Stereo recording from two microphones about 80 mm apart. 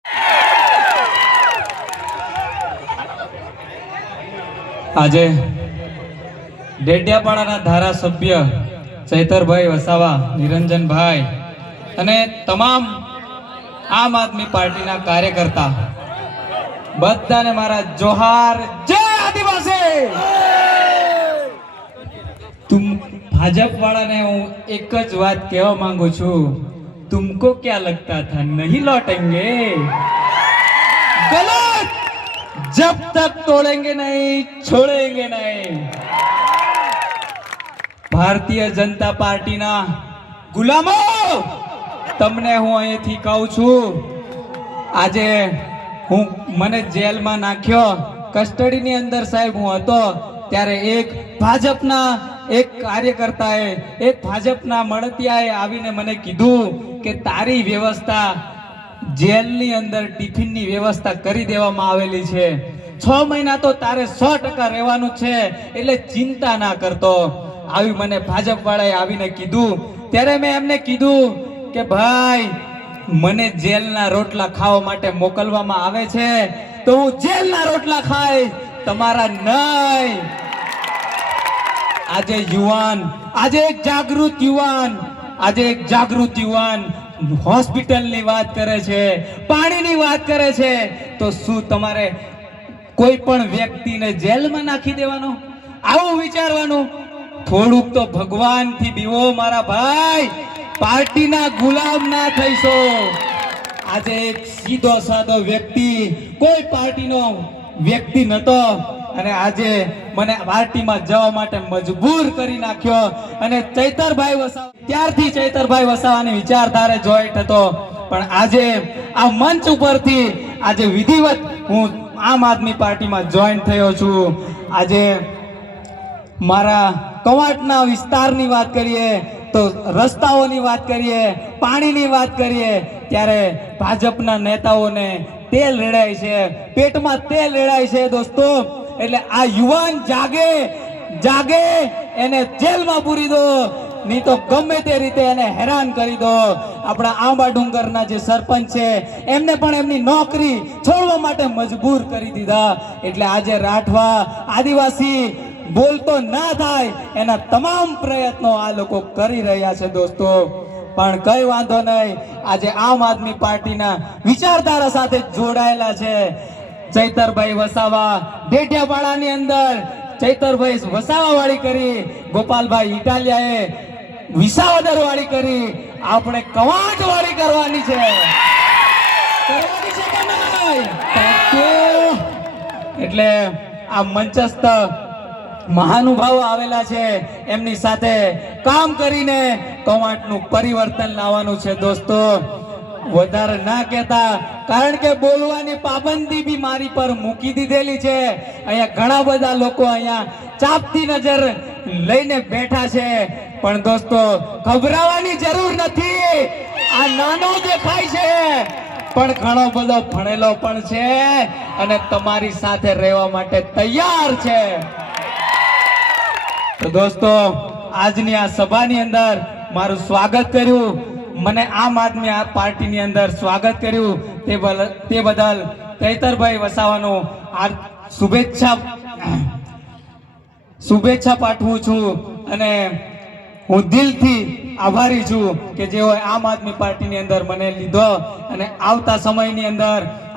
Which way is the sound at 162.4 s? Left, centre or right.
Left.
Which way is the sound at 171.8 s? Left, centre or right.
Right.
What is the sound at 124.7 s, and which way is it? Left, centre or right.
A man's voice, left.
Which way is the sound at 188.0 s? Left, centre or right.
Left.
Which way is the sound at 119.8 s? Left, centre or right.
Centre.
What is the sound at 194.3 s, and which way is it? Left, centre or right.
A man's voice, left.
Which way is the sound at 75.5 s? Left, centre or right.
Right.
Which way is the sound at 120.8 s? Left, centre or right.
Right.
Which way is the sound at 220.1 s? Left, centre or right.
Left.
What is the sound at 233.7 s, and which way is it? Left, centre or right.
A man's voice, left.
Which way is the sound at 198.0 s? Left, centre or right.
Left.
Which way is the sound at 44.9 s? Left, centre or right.
Centre.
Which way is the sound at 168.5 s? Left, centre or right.
Centre.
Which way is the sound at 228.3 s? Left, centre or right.
Left.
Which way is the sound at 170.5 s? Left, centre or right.
Centre.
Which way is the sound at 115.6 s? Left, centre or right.
Centre.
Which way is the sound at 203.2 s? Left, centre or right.
Centre.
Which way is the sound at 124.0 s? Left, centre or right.
Right.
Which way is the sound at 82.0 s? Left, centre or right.
Centre.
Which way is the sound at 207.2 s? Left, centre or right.
Left.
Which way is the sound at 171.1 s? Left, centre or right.
Left.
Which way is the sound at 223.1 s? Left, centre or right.
Right.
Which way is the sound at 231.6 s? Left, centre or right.
Left.